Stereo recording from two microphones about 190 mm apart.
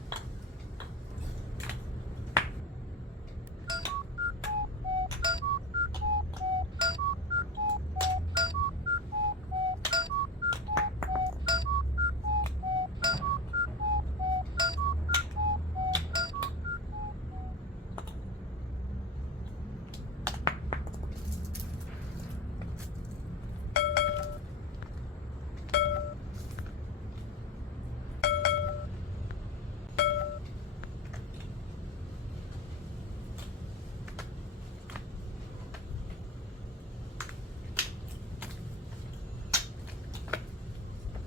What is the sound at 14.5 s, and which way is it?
Telephone dialing, 25° right (ahead or behind).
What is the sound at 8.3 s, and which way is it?
Telephone dialing, 25° right (ahead or behind).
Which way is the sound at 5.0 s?
25° right (ahead or behind).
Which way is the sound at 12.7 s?
25° right (ahead or behind).